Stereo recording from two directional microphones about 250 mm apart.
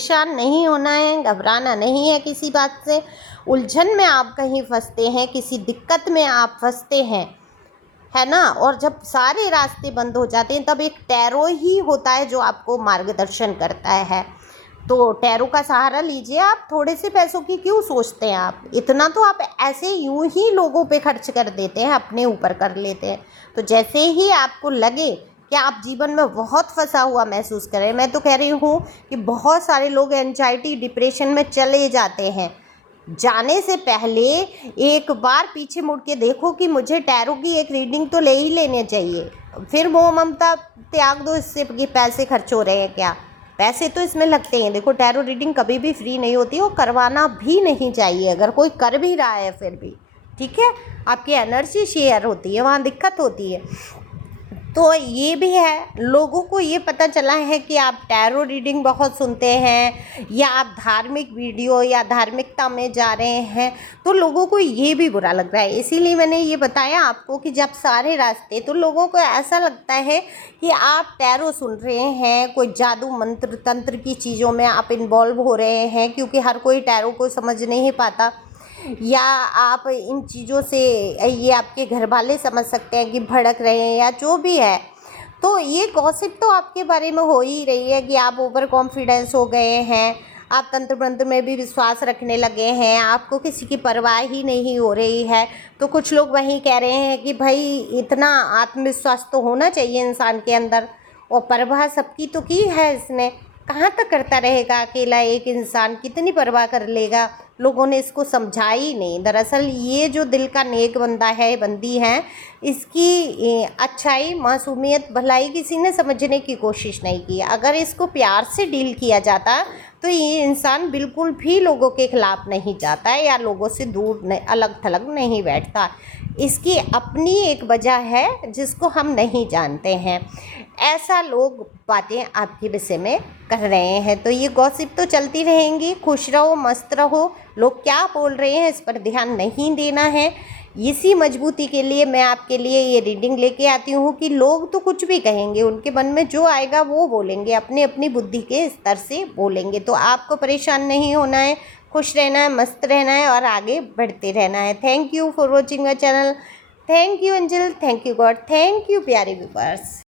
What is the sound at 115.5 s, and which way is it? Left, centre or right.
A woman's voice, centre.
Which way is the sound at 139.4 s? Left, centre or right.
Centre.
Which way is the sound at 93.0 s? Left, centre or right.
Centre.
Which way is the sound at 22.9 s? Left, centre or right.
Centre.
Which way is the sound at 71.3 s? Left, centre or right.
Centre.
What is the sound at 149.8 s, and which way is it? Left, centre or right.
A woman's voice, centre.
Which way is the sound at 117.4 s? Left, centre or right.
Centre.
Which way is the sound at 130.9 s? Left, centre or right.
Centre.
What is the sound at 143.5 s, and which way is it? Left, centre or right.
A woman's voice, centre.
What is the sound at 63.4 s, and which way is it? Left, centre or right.
A woman's voice, centre.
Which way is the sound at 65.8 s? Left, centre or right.
Centre.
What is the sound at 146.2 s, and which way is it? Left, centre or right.
A woman's voice, centre.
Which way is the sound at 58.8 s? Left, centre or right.
Centre.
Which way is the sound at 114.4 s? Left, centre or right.
Centre.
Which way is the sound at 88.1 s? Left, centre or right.
Centre.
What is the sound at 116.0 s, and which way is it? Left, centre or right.
A woman's voice, centre.